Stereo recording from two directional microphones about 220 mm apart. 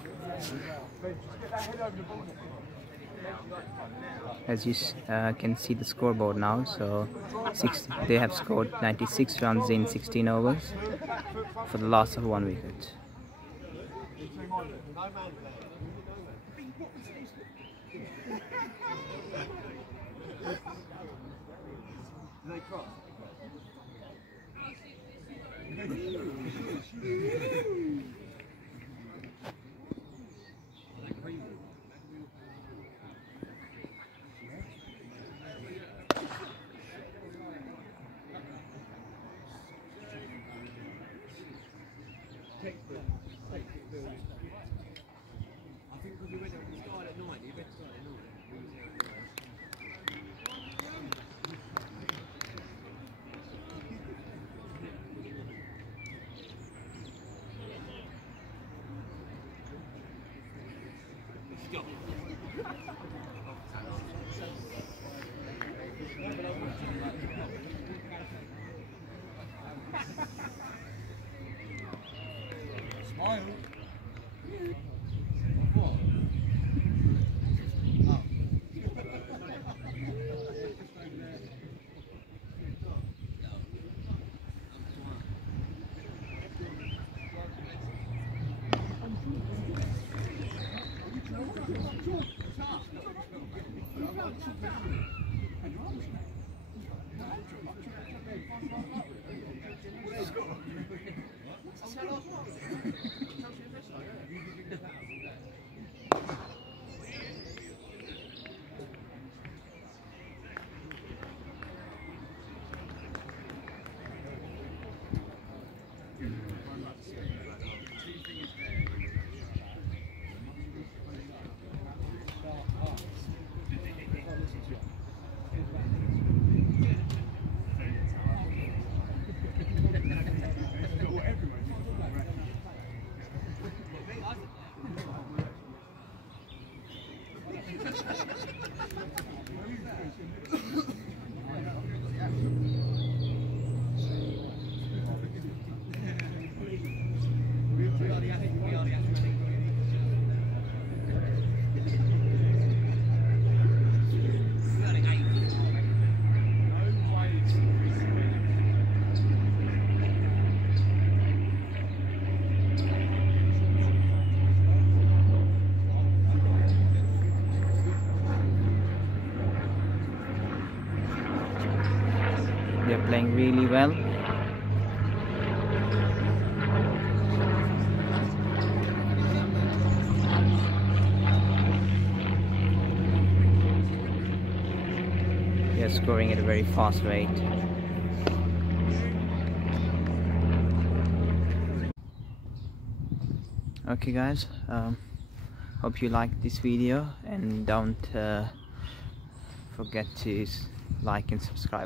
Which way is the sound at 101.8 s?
50° right (ahead or behind).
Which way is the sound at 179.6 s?
20° left (ahead or behind).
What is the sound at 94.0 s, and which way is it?
Hubbub, 50° right (ahead or behind).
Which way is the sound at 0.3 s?
5° right (ahead or behind).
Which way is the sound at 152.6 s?
50° right (ahead or behind).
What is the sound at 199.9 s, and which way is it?
Speech, centre (ahead or behind).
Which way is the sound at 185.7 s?
5° right (ahead or behind).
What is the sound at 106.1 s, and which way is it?
Fireworks, 5° right (ahead or behind).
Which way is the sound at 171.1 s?
10° right (ahead or behind).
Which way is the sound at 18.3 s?
45° right (ahead or behind).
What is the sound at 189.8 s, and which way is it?
Vehicle, 25° left (ahead or behind).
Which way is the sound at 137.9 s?
55° right (ahead or behind).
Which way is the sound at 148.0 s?
50° right (ahead or behind).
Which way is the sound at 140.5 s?
50° right (ahead or behind).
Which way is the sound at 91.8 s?
50° right (ahead or behind).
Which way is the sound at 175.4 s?
5° left (ahead or behind).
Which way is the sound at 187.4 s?
30° left (ahead or behind).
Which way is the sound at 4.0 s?
5° right (ahead or behind).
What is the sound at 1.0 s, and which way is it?
Speech, 10° right (ahead or behind).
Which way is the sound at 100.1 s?
50° right (ahead or behind).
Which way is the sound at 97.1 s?
50° right (ahead or behind).